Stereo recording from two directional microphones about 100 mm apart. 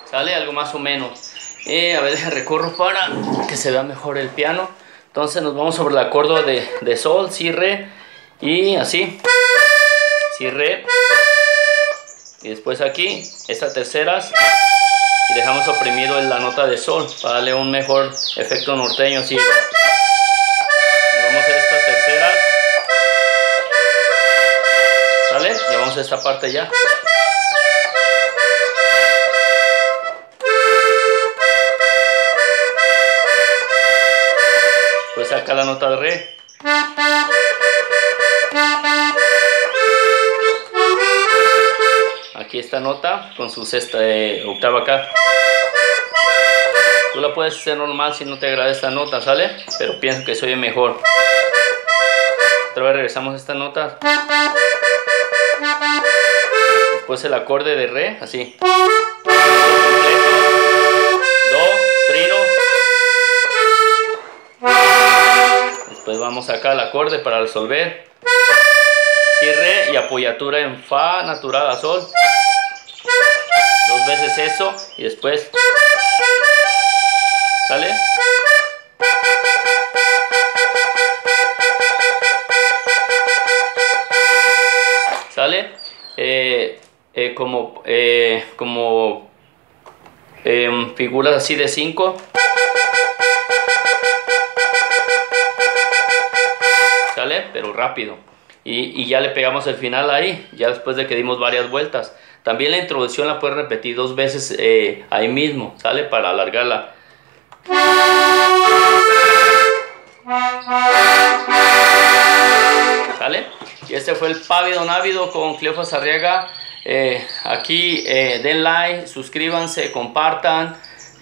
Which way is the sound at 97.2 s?
25° left (ahead or behind).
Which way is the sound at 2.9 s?
45° left (ahead or behind).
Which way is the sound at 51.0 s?
15° right (ahead or behind).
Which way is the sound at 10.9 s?
10° right (ahead or behind).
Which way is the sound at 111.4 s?
Centre (ahead or behind).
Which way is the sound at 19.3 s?
10° right (ahead or behind).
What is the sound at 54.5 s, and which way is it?
Music, 10° right (ahead or behind).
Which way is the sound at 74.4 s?
25° left (ahead or behind).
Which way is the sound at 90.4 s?
20° left (ahead or behind).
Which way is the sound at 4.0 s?
35° left (ahead or behind).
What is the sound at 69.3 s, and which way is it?
Speech, 25° left (ahead or behind).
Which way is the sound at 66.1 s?
20° left (ahead or behind).